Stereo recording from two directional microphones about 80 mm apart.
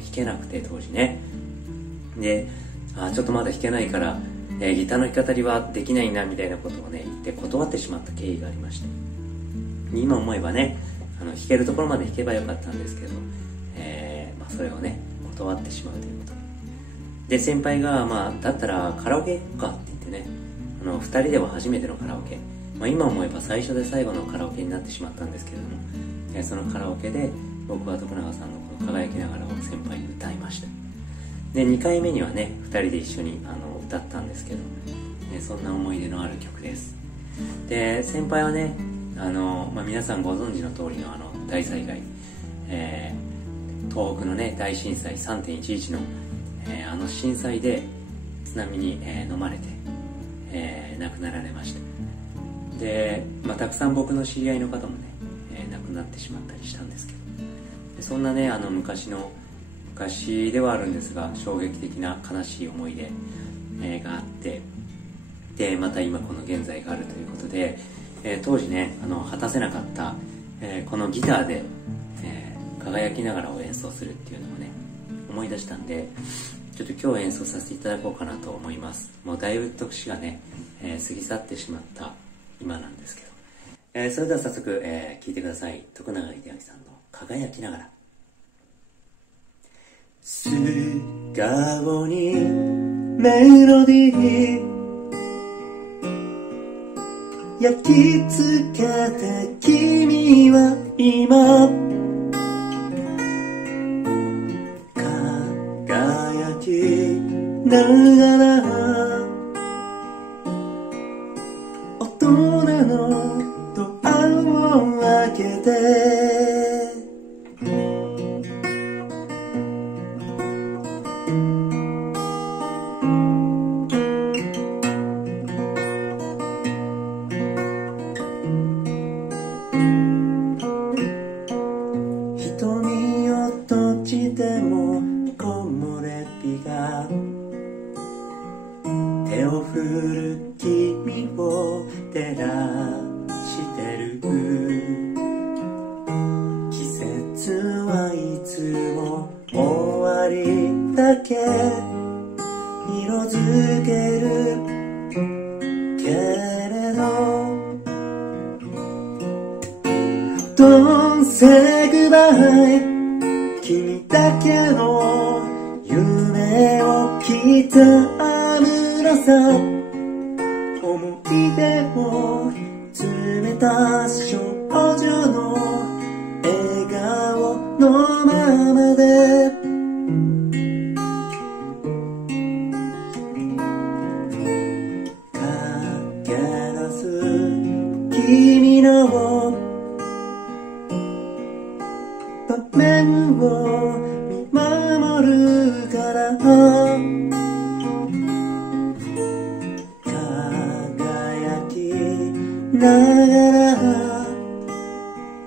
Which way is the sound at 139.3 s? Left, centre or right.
Left.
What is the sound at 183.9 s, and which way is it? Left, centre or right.
Music, right.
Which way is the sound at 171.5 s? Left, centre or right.
Left.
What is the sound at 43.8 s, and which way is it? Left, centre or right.
Speech, centre.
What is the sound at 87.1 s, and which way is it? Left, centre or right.
Speech, left.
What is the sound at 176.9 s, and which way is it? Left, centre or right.
Music, left.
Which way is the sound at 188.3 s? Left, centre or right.
Left.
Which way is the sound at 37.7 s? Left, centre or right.
Left.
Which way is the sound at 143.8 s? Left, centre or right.
Left.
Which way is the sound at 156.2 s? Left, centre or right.
Left.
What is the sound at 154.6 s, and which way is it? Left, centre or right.
Guitar, right.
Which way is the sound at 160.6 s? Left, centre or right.
Left.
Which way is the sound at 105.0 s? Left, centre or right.
Left.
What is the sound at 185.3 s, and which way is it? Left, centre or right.
Music, left.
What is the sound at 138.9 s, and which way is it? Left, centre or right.
Music, centre.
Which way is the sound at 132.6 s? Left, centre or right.
Left.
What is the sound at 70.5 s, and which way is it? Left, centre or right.
Speech, centre.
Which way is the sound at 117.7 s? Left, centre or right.
Right.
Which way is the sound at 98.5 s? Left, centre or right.
Left.